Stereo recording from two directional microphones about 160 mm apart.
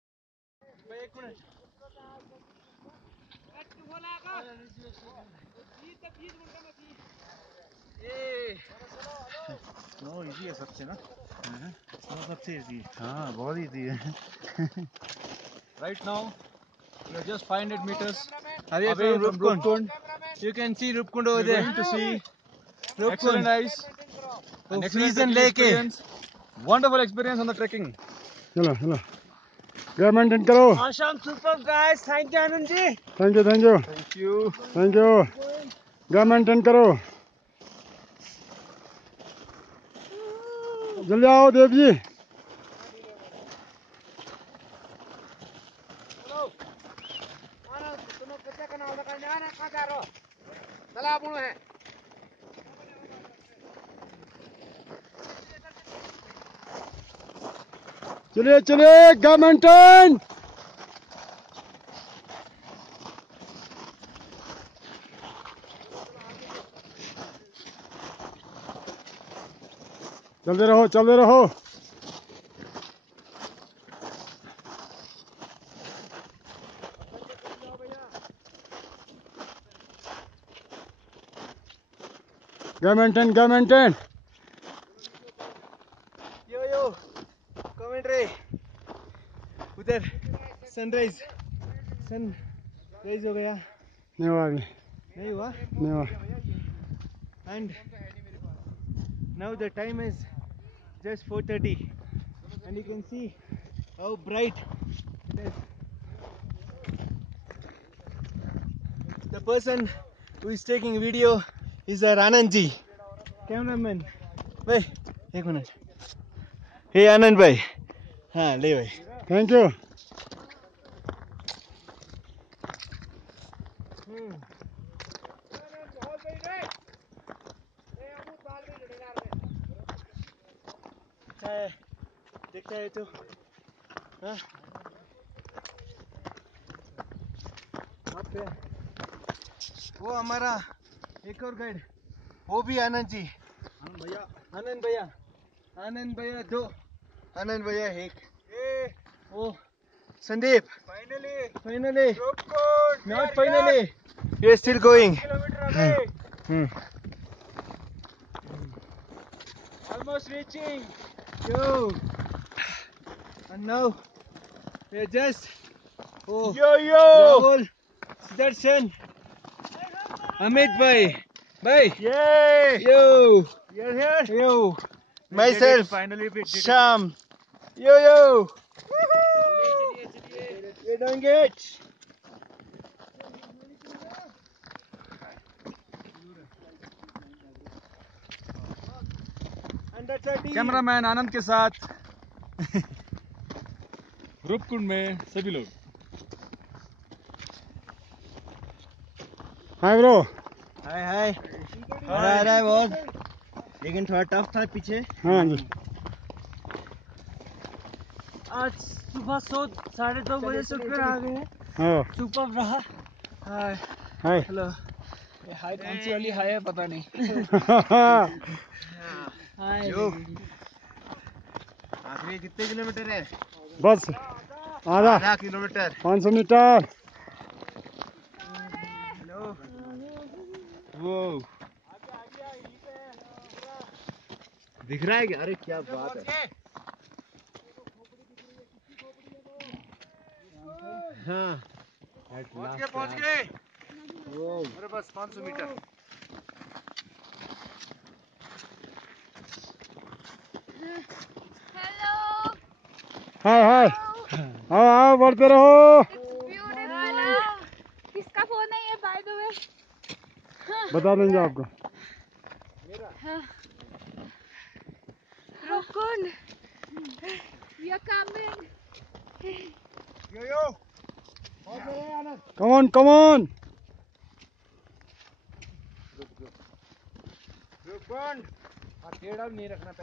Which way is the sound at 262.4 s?
60° right (ahead or behind).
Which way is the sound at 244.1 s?
45° right (ahead or behind).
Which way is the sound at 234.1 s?
50° right (ahead or behind).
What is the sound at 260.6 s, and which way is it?
Speech, 35° right (ahead or behind).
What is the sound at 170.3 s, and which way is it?
Speech, 65° left (ahead or behind).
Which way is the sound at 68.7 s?
10° right (ahead or behind).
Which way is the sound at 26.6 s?
15° left (ahead or behind).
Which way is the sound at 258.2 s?
20° right (ahead or behind).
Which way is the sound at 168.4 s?
45° left (ahead or behind).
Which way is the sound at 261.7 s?
45° right (ahead or behind).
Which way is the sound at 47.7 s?
40° left (ahead or behind).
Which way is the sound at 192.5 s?
25° right (ahead or behind).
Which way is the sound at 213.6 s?
5° right (ahead or behind).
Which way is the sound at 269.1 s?
45° right (ahead or behind).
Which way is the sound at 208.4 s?
10° right (ahead or behind).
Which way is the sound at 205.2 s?
20° right (ahead or behind).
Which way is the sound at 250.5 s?
50° right (ahead or behind).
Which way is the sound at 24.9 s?
25° right (ahead or behind).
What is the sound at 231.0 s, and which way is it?
Speech, 15° right (ahead or behind).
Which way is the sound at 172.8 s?
80° left.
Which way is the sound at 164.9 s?
50° left (ahead or behind).